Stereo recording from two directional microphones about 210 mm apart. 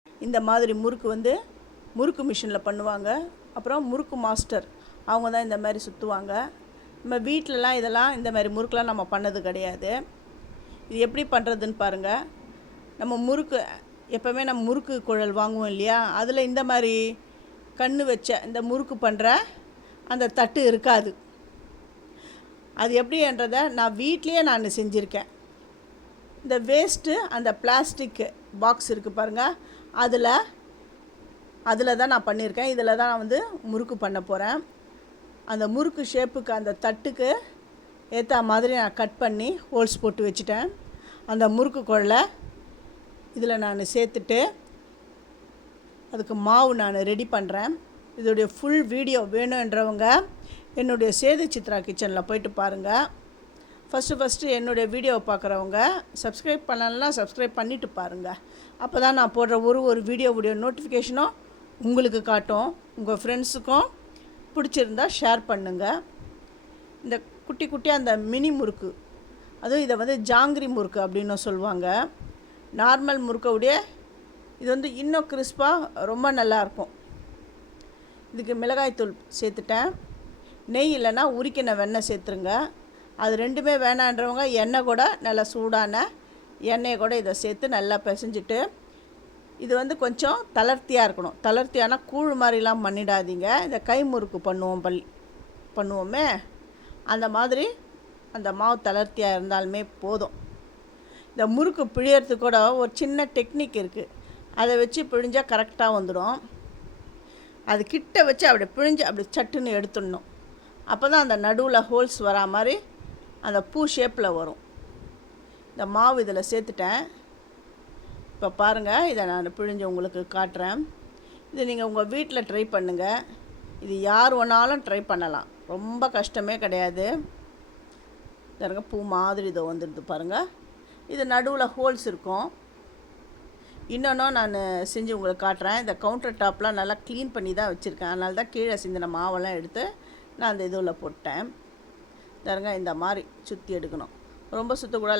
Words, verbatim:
இந்த மாதிரி முறுக்கு வந்து முறுக்கு மிஷினில் பண்ணுவாங்க. அப்புறம் முறுக்கு மாஸ்டர் அவங்க தான் இந்த மாதிரி சுற்றுவாங்க. நம்ம வீட்டிலலாம் இதெல்லாம் இந்த மாதிரி முறுக்கெலாம் நம்ம பண்ணது கிடையாது. இது எப்படி பண்ணுறதுன்னு பாருங்கள். நம்ம முறுக்கு எப்போவுமே நம்ம முறுக்கு குழல் வாங்குவோம் இல்லையா, அதில் இந்த மாதிரி கண்ணு வச்ச இந்த முறுக்கு பண்ணுற அந்த தட்டு இருக்காது. அது எப்படின்றதை நான் வீட்லேயே நான் செஞ்சுருக்கேன். இந்த வேஸ்ட்டு அந்த பிளாஸ்டிக் பாக்ஸ் இருக்குது பாருங்கள், அதில் அதில் தான் நான் பண்ணியிருக்கேன். இதில் தான் நான் வந்து முறுக்கு பண்ண போகிறேன். அந்த முறுக்கு ஷேப்புக்கு அந்த தட்டுக்கு ஏற்ற மாதிரி நான் கட் பண்ணி ஹோல்ஸ் போட்டு வச்சுட்டேன். அந்த முறுக்கு குழலை இதில் நான் சேர்த்துட்டு அதுக்கு மாவு நான் ரெடி பண்ணுறேன். இதோடைய ஃபுல் வீடியோ வேணுன்றவங்க என்னுடைய சேது சித்ரா கிச்சனில் போய்ட்டு பாருங்கள். ஃபஸ்ட்டு ஃபஸ்ட்டு என்னுடைய வீடியோவை பார்க்குறவங்க சப்ஸ்கிரைப் பண்ணலாம், சப்ஸ்கிரைப் பண்ணிவிட்டு பாருங்கள். அப்போ தான் நான் போடுற ஒரு ஒரு வீடியோவுடைய நோட்டிஃபிகேஷனும் உங்களுக்கு காட்டும். உங்கள் ஃப்ரெண்ட்ஸுக்கும் பிடிச்சிருந்தா ஷேர் பண்ணுங்கள். இந்த குட்டி குட்டியாக அந்த மினி முறுக்கு, அதுவும் இதை வந்து ஜாங்கிரி முறுக்கு அப்படின்னு சொல்லுவாங்க. நார்மல் முறுக்கவுடைய இது வந்து இன்னும் கிறிஸ்பாக ரொம்ப நல்லாயிருக்கும். இதுக்கு மிளகாய்த்தூள் சேர்த்துட்டேன். நெய் இல்லைன்னா உரிக்கின வெண்ணெய் சேர்த்துருங்க. அது ரெண்டுமே வேணான்றவங்க எண்ணெய் கூட நல்லா சூடான எண்ணெயை கூட இதை சேர்த்து நல்லா பிசைஞ்சிட்டு, இது வந்து கொஞ்சம் தளர்த்தியாக இருக்கணும். தளர்த்தியான கூழ் மாதிரிலாம் பண்ணிடாதீங்க. இந்த கை முறுக்கு பண்ணுவோம் பல் பண்ணுவோமே அந்த மாதிரி அந்த மாவு தளர்த்தியாக இருந்தாலுமே போதும். இந்த முறுக்கு பிழியறதுக்கு கூட ஒரு சின்ன டெக்னிக் இருக்குது. அதை வச்சு பிழிஞ்சால் கரெக்டாக வந்துடும். அது கிட்ட வச்சு அப்படி பிழிஞ்சு அப்படி சட்டுன்னு எடுத்துடணும். அப்போ தான் அந்த நடுவில் ஹோல்ஸ் வரா மாதிரி அந்த பூ ஷேப்பில் வரும். இந்த மாவு இதில் சேர்த்துட்டேன். இப்போ பாருங்கள், இதை நான் பிழிஞ்சு உங்களுக்கு காட்டுறேன். இது நீங்கள் உங்கள் வீட்டில் ட்ரை பண்ணுங்கள். இது யார் வேணாலும் ட்ரை பண்ணலாம், ரொம்ப கஷ்டமே கிடையாது. பாருங்கள், பூ மாதிரி இதை வந்துடுது பாருங்கள். இது நடுவில் ஹோல்ஸ் இருக்கும். இன்னொன்றும் நான் செஞ்சு உங்களுக்கு காட்டுறேன். இந்த கவுண்டர் டாப்லாம் நல்லா க்ளீன் பண்ணி தான் வச்சுருக்கேன். அதனால தான் கீழே சிந்தின மாவெல்லாம் எடுத்து நான் அந்த இதுவில் போட்டேன். பாருங்க, இந்த மாதிரி சுற்றி எடுக்கணும். ரொம்ப சுற்றக்கூடாது.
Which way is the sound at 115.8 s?
20° left (ahead or behind).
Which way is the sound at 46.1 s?
20° left (ahead or behind).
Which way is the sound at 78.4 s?
20° left (ahead or behind).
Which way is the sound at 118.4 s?
25° left (ahead or behind).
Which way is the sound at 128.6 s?
25° left (ahead or behind).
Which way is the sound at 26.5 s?
20° left (ahead or behind).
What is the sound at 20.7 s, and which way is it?
A woman's voice, 25° left (ahead or behind).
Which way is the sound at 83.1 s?
20° left (ahead or behind).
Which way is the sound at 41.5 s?
25° left (ahead or behind).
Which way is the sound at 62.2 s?
25° left (ahead or behind).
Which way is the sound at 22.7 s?
25° left (ahead or behind).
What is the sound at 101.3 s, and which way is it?
A woman's voice, 20° left (ahead or behind).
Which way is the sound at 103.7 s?
25° left (ahead or behind).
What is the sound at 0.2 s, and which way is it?
Speech, 30° left (ahead or behind).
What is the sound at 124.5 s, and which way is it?
Speech, 20° left (ahead or behind).